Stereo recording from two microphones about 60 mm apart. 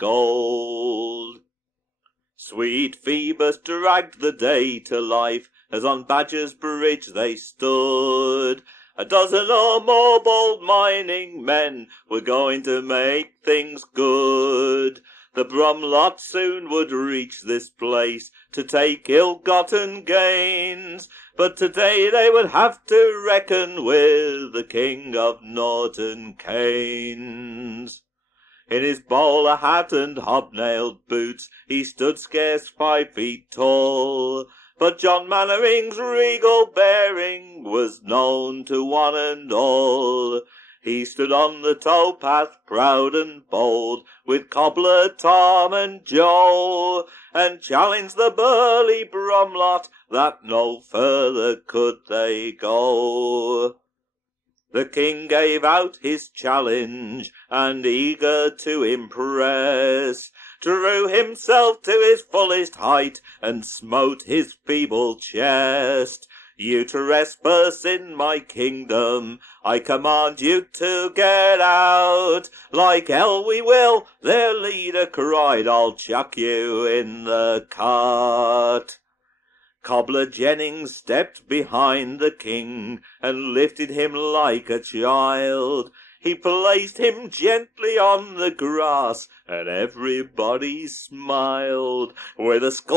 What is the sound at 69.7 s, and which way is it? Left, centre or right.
Speech, right.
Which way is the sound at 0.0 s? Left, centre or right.
Right.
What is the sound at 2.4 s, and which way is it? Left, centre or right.
Speech, right.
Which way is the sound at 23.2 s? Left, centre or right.
Right.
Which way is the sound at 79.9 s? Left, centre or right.
Right.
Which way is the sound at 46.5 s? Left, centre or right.
Right.